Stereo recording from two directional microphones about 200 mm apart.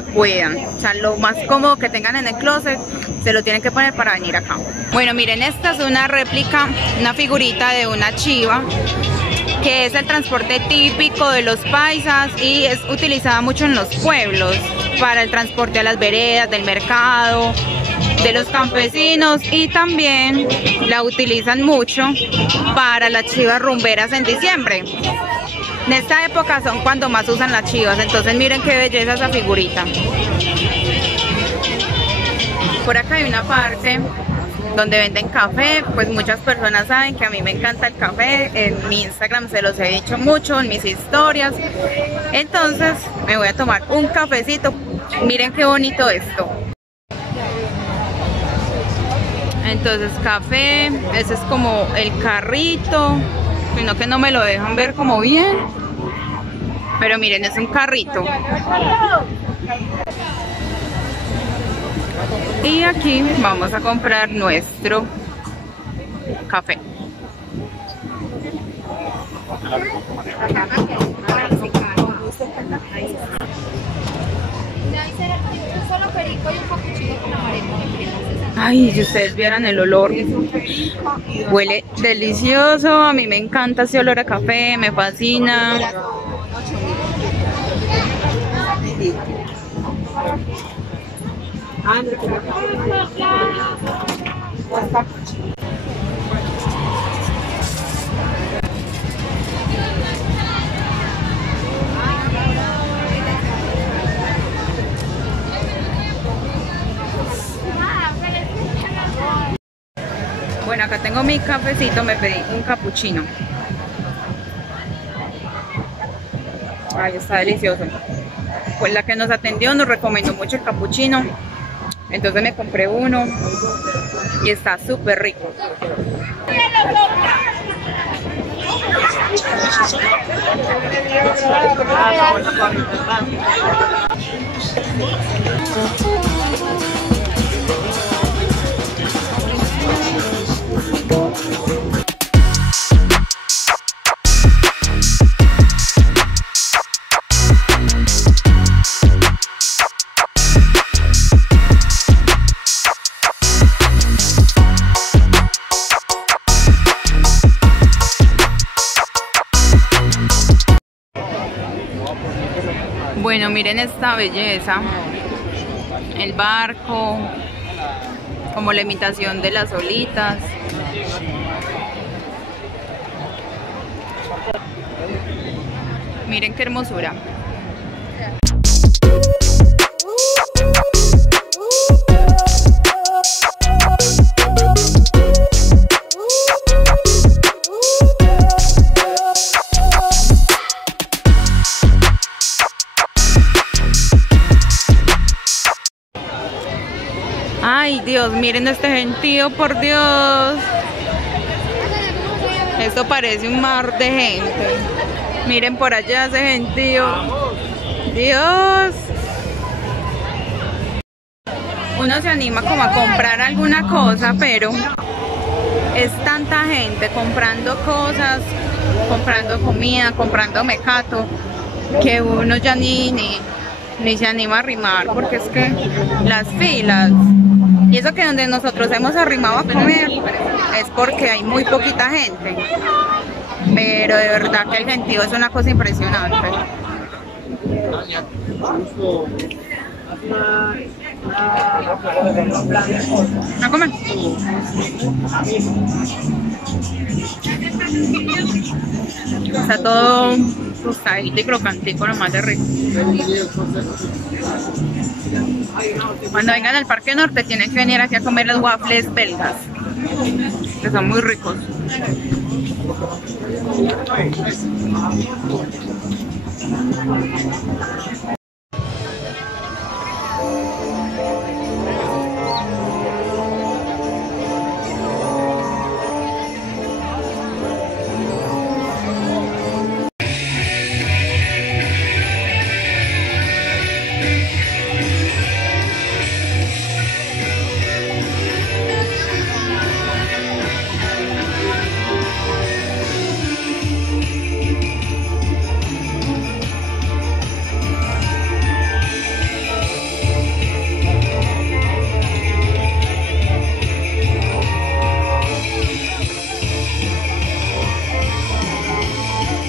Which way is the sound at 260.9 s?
10° left (ahead or behind).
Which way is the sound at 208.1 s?
10° right (ahead or behind).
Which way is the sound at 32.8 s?
5° left (ahead or behind).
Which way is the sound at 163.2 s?
5° right (ahead or behind).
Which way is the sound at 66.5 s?
5° right (ahead or behind).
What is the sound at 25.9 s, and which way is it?
Speech, 5° right (ahead or behind).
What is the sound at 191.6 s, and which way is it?
Music, centre (ahead or behind).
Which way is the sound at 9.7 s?
5° right (ahead or behind).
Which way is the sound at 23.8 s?
5° right (ahead or behind).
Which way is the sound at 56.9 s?
5° right (ahead or behind).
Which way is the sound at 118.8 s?
10° left (ahead or behind).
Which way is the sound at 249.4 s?
10° left (ahead or behind).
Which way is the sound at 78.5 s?
10° right (ahead or behind).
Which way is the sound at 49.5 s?
5° right (ahead or behind).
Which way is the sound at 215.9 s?
10° left (ahead or behind).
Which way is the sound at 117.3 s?
5° left (ahead or behind).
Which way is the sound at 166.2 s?
10° right (ahead or behind).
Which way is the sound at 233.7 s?
10° left (ahead or behind).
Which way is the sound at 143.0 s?
Centre (ahead or behind).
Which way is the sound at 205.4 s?
10° right (ahead or behind).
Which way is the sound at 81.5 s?
10° right (ahead or behind).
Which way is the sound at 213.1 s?
10° left (ahead or behind).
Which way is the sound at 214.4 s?
10° left (ahead or behind).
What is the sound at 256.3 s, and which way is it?
Speech, 5° left (ahead or behind).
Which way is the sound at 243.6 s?
5° left (ahead or behind).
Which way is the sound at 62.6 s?
10° right (ahead or behind).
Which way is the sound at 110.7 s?
5° left (ahead or behind).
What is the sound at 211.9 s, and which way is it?
Speech, 10° left (ahead or behind).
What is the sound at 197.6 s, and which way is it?
Speech, 5° right (ahead or behind).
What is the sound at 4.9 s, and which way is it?
Speech, centre (ahead or behind).